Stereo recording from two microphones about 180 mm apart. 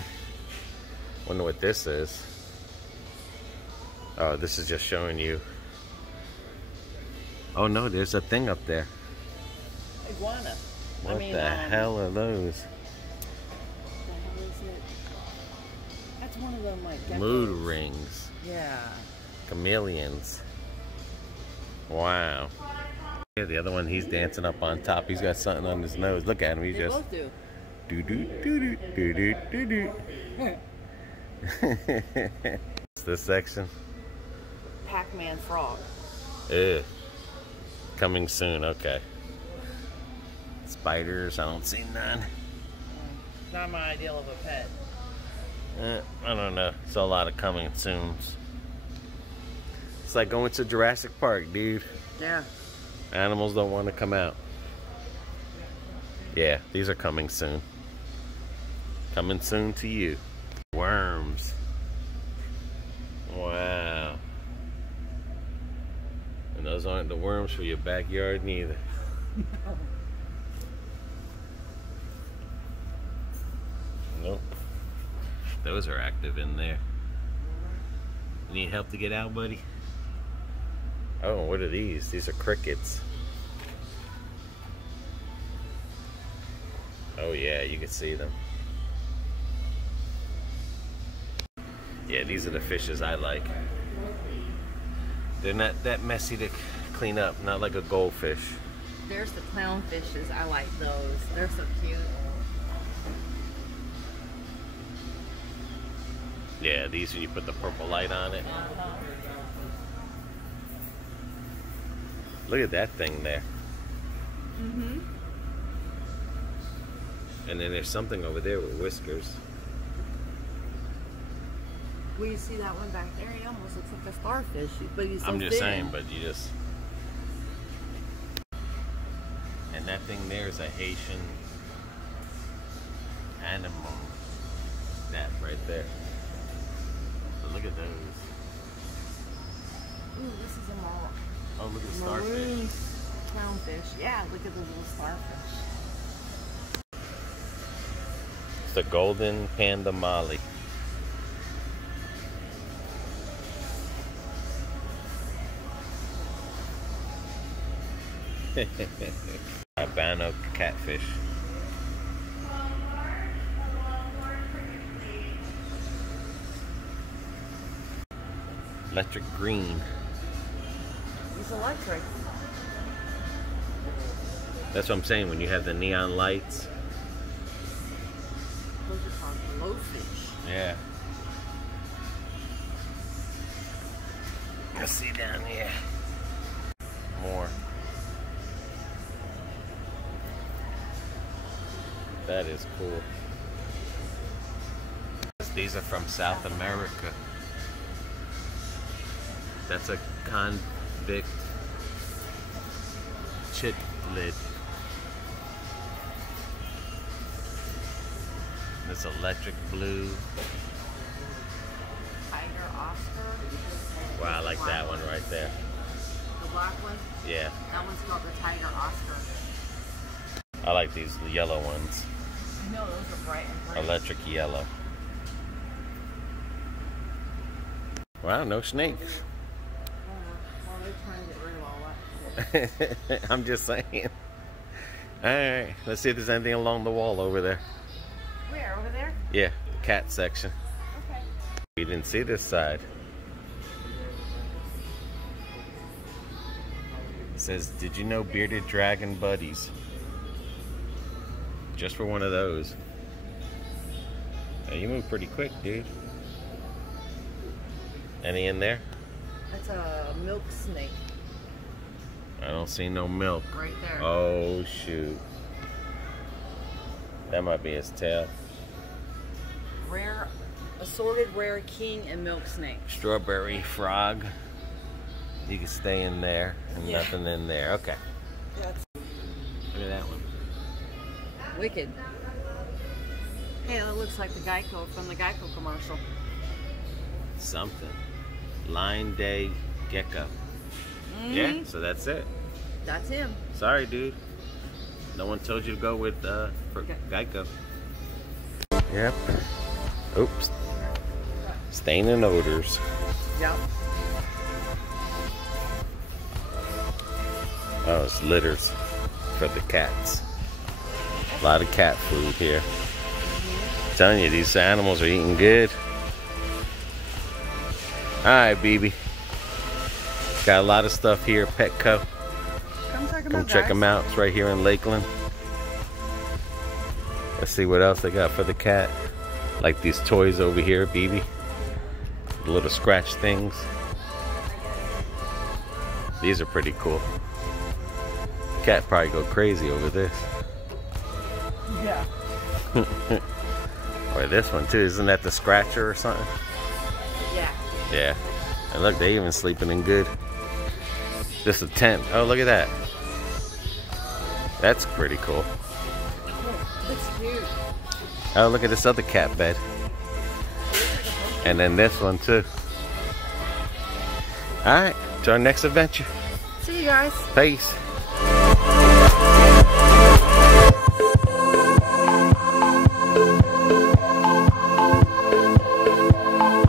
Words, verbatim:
Wonder what this is. Oh, this is just showing you. Oh no, there's a thing up there. Iguana. What I mean, the um, hell are those? What the hell is it? That's one of them, like geckos. Mood rings. Yeah. Chameleons. Wow. Yeah, the other one, he's dancing up on top. He's got something on his nose. Look at him. He they just. Both do. Do do do do do do do do. What's this section? Pac-Man frog. Ugh. Coming soon. Okay. Spiders. I don't see none. Not my ideal of a pet. Eh, I don't know. It's a lot of coming soons. It's like going to Jurassic Park, dude. Yeah. Animals don't want to come out. Yeah, these are coming soon. Coming soon to you. Worms. Wow. And those aren't the worms for your backyard neither. No. Nope. Those are active in there. You need help to get out, buddy? Oh, what are these? These are crickets. Oh yeah, you can see them. Yeah, these are the fishes I like. They're not that messy to clean up, not like a goldfish. There's the clownfishes. I like those. They're so cute. Yeah, these when you put the purple light on it. Uh-huh. Look at that thing there. Mm-hmm. And then there's something over there with whiskers. Well, you see that one back there? He almost looks like a starfish, but he's so I'm just thin. saying, but you just... And that thing there is a Haitian animal. That right there. But look at those. Ooh, this is a mall. Oh, look at the starfish. Clownfish. Yeah, look at the little starfish. It's the golden panda molly. Albino catfish. Electric green. It's electric. That's what I'm saying, when you have the neon lights. Those are called glowfish. Yeah. Let's see down here. More. That is cool. These are from South America. That's a convict chitlid. This electric blue. Tiger Oscar. Wow, I like that one right there. The black one? Yeah. That one's called the Tiger Oscar. I like these the yellow ones. No, those are bright and bright. Electric yellow. Wow, no snakes. Well, they're trying to get rid of all that. I'm just saying. Alright, let's see if there's anything along the wall over there. Where, over there? Yeah, the cat section. Okay. We didn't see this side. It says, did you know bearded dragon buddies? Just for one of those. Now, you move pretty quick, dude. Any in there? That's a milk snake. I don't see no milk. Right there. Oh, shoot. That might be his tail. Rare, assorted rare king and milk snake. Strawberry frog. You can stay in there and yeah. Nothing in there. Okay. That's look at that one. Wicked. Hey, that looks like the Geico from the Geico commercial. Something. Line Day Gecko. Mm-hmm. Yeah, so that's it. That's him. Sorry, dude. No one told you to go with uh, for okay. Geico. Yep. Oops. Stain and odors. Yep. Oh, it's litters for the cats. A lot of cat food here. Mm-hmm. I'm telling you, these animals are eating good. Alright, B B. Got a lot of stuff here at Petco. Come check them Come out, check guys. them out. It's right here in Lakeland. Let's see what else they got for the cat. Like these toys over here, B B. The little scratch things. These are pretty cool. Cat probably go crazy over this. Yeah. Or this one too. Isn't that the scratcher or something? Yeah. Yeah. And look, they even sleeping in good. Just a tent. Oh, look at that. That's pretty cool. That's cute. Oh, look at this other cat bed. And then this one too. Alright, to our next adventure. See you guys. Peace.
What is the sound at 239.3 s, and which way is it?
Speech, centre (ahead or behind).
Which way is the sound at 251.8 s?
Centre (ahead or behind).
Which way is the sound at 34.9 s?
40° left (ahead or behind).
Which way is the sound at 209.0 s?
5° right (ahead or behind).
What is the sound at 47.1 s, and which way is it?
Speech, 10° left (ahead or behind).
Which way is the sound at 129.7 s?
5° right (ahead or behind).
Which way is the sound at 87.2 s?
5° left (ahead or behind).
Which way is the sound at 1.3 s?
15° left (ahead or behind).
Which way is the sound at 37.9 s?
20° left (ahead or behind).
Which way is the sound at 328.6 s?
15° left (ahead or behind).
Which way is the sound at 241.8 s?
10° left (ahead or behind).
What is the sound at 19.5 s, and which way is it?
Speech, 20° left (ahead or behind).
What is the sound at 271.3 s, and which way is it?
Speech, 80° left.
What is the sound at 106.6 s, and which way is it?
Speech, 5° left (ahead or behind).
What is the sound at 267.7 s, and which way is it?
Speech, 5° left (ahead or behind).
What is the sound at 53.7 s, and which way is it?
Speech, 20° right (ahead or behind).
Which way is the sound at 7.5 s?
15° left (ahead or behind).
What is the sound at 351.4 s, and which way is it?
Speech, 10° left (ahead or behind).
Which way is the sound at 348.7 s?
20° left (ahead or behind).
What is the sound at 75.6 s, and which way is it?
Speech, 5° left (ahead or behind).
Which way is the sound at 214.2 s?
5° right (ahead or behind).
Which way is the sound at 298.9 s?
15° left (ahead or behind).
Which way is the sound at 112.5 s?
15° left (ahead or behind).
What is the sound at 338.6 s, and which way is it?
Speech, 10° left (ahead or behind).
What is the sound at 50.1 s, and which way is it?
Speech, 10° left (ahead or behind).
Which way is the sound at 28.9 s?
10° left (ahead or behind).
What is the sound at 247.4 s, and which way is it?
Speech, 10° left (ahead or behind).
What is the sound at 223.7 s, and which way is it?
Speech, 5° left (ahead or behind).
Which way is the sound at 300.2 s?
5° left (ahead or behind).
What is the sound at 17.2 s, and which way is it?
Speech, 25° left (ahead or behind).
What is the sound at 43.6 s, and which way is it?
A woman's voice, 40° left (ahead or behind).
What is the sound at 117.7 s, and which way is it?
Speech, centre (ahead or behind).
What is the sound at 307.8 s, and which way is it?
Speech, 15° left (ahead or behind).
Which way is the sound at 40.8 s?
15° left (ahead or behind).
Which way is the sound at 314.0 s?
10° left (ahead or behind).